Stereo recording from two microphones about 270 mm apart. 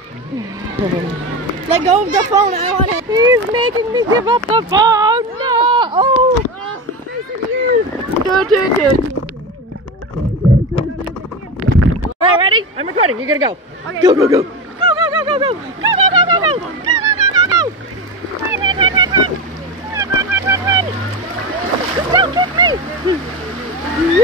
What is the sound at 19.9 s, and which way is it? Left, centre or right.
Goose, centre.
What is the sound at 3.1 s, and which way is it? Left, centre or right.
Speech, centre.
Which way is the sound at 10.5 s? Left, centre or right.
Right.